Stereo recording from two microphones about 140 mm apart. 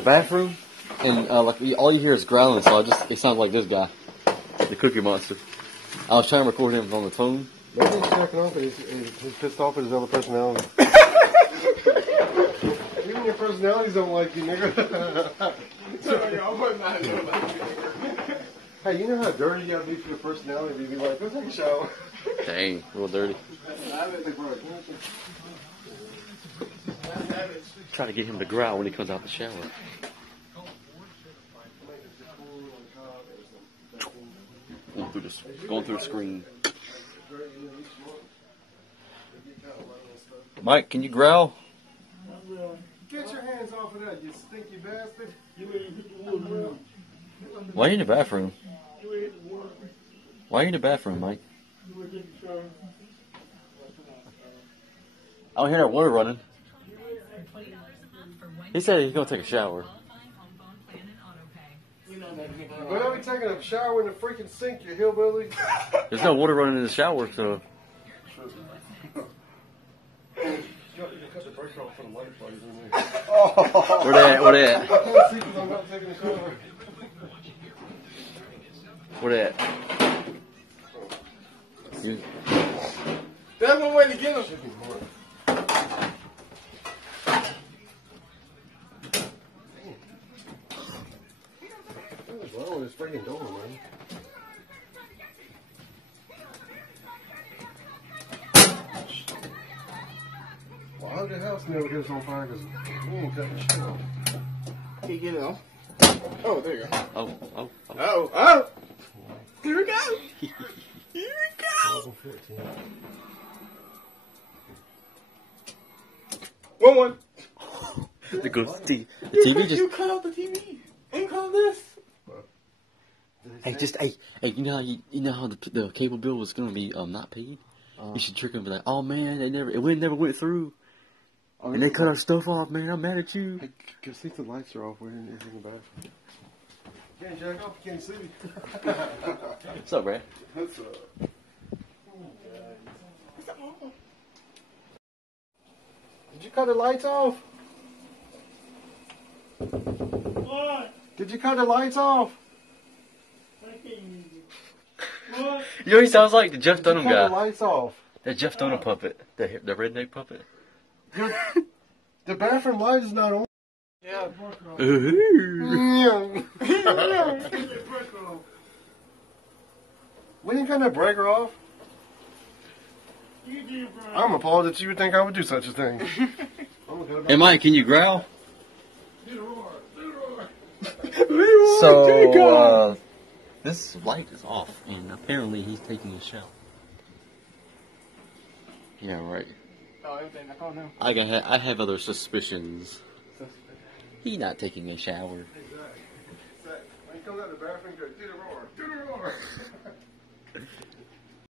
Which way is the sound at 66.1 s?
10° right (ahead or behind).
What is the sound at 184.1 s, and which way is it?
Speech, 30° right (ahead or behind).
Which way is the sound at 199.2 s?
30° right (ahead or behind).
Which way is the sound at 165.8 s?
Centre (ahead or behind).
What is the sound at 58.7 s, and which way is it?
A man's voice, 25° right (ahead or behind).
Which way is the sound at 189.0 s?
25° right (ahead or behind).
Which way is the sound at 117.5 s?
20° right (ahead or behind).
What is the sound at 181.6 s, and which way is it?
Speech, 25° right (ahead or behind).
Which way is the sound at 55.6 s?
30° right (ahead or behind).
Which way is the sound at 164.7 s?
15° right (ahead or behind).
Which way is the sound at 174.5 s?
5° left (ahead or behind).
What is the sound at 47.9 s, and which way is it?
Speech, 10° right (ahead or behind).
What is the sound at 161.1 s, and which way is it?
Throat clearing, 15° right (ahead or behind).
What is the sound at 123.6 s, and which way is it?
Speech, 20° right (ahead or behind).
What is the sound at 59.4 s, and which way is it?
A man's voice, 20° right (ahead or behind).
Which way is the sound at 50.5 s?
5° right (ahead or behind).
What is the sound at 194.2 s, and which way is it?
Speech, 35° right (ahead or behind).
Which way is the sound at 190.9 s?
55° right (ahead or behind).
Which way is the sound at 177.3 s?
35° right (ahead or behind).